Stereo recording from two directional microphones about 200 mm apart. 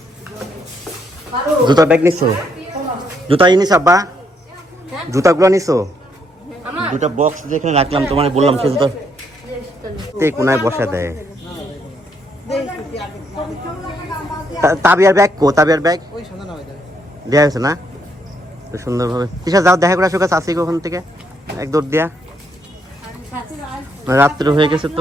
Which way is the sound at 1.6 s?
20° right (ahead or behind).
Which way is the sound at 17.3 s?
15° right (ahead or behind).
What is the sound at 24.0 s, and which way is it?
Speech, 15° right (ahead or behind).